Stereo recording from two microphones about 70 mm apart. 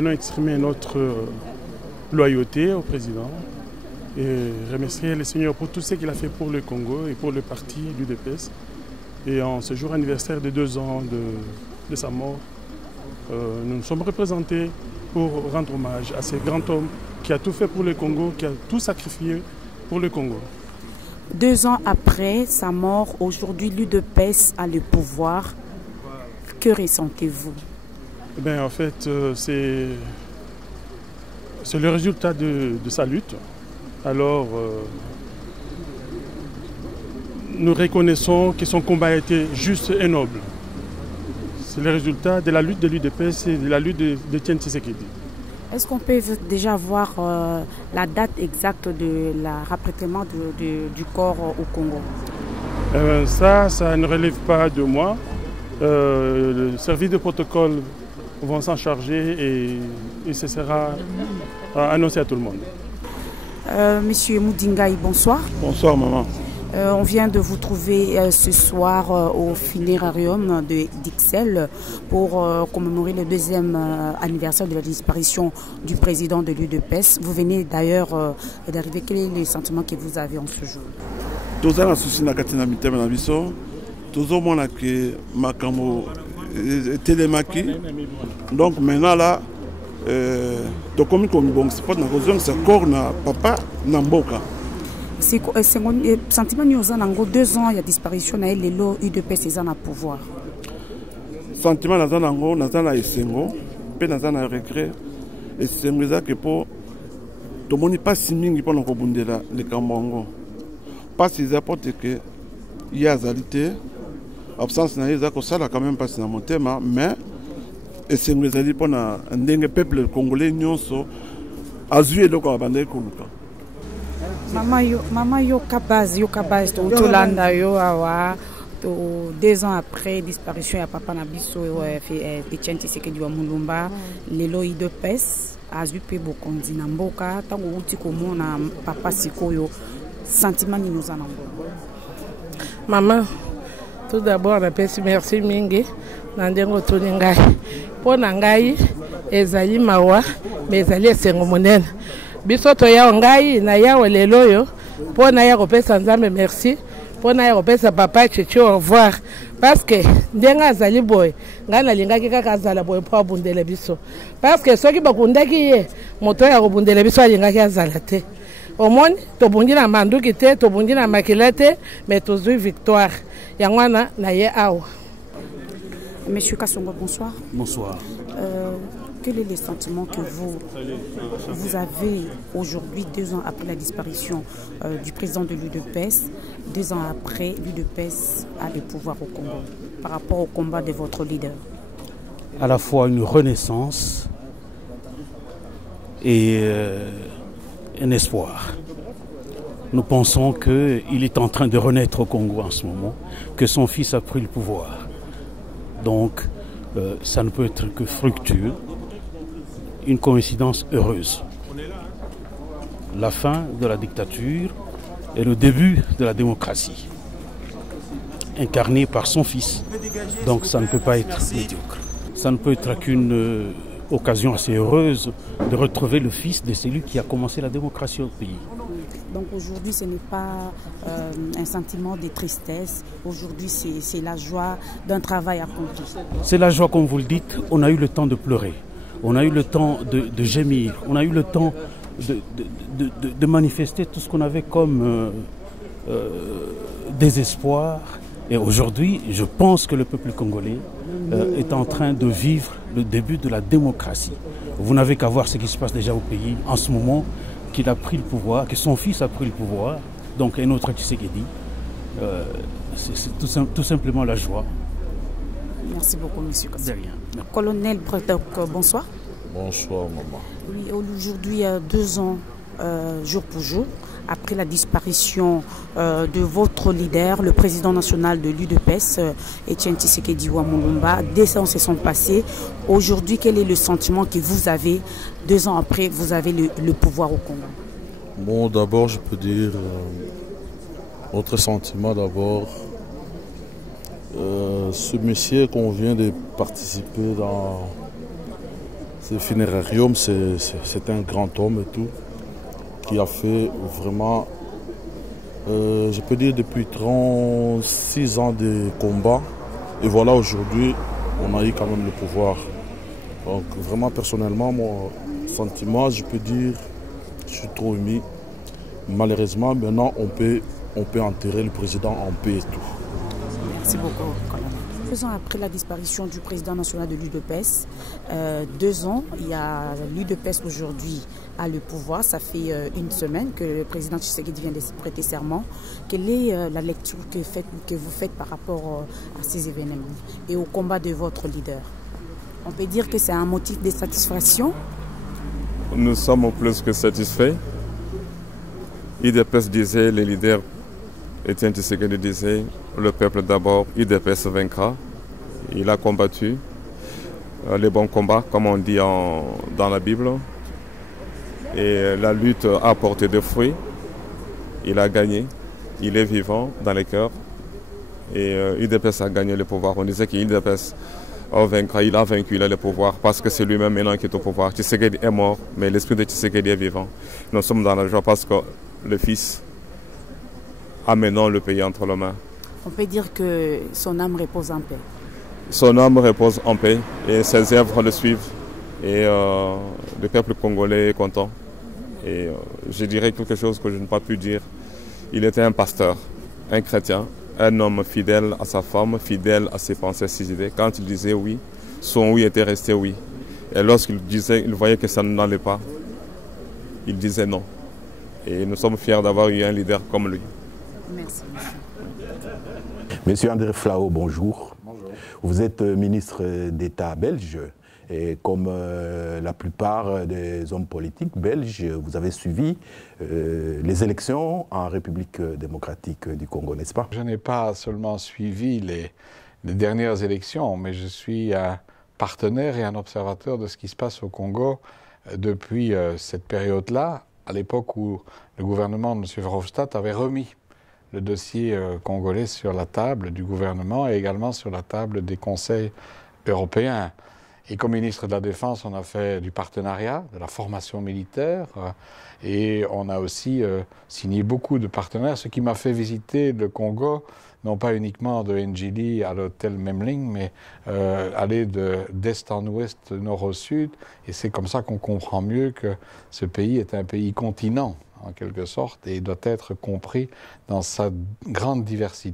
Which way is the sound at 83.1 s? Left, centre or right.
Centre.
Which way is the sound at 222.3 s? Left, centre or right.
Left.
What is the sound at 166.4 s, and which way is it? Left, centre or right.
Speech, right.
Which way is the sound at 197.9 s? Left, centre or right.
Left.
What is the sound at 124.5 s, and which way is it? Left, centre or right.
Speech, right.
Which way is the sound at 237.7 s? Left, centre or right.
Left.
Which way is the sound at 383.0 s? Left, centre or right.
Left.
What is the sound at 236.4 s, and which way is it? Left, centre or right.
A man's voice, left.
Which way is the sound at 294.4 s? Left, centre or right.
Left.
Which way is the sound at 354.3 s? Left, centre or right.
Left.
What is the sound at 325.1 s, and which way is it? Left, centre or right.
Speech, left.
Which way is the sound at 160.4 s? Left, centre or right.
Right.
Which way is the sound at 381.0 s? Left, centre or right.
Left.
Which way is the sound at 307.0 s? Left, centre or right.
Left.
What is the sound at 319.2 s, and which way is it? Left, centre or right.
A man's voice, left.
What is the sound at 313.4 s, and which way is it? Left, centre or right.
Speech, left.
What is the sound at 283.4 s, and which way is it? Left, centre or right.
Speech, left.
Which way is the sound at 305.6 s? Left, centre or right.
Left.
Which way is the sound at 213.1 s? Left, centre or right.
Centre.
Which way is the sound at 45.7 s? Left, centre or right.
Left.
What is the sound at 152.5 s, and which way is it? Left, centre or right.
Speech, centre.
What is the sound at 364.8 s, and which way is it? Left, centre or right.
Speech, left.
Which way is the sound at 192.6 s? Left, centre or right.
Left.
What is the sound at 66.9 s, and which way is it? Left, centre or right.
Speech, left.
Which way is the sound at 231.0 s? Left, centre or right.
Left.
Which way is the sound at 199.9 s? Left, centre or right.
Left.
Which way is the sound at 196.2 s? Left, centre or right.
Centre.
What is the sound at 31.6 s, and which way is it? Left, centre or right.
Speech, centre.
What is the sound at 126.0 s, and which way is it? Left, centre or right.
Speech, right.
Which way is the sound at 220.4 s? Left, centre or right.
Left.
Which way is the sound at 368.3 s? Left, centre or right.
Left.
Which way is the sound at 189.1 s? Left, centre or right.
Left.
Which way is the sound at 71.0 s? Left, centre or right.
Left.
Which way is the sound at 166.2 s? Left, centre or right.
Right.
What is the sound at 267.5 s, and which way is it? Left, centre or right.
Speech, left.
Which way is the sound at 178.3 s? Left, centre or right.
Left.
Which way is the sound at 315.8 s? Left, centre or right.
Left.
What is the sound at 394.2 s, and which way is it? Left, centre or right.
A man's voice, left.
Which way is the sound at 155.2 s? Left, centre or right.
Right.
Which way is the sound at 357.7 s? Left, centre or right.
Left.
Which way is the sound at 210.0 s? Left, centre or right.
Centre.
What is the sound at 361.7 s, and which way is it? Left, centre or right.
Speech, left.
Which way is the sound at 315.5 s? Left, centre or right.
Left.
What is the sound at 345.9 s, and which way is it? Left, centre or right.
Speech, left.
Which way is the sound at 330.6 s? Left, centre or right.
Left.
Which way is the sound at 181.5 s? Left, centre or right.
Left.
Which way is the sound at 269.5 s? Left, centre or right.
Left.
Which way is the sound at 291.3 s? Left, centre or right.
Left.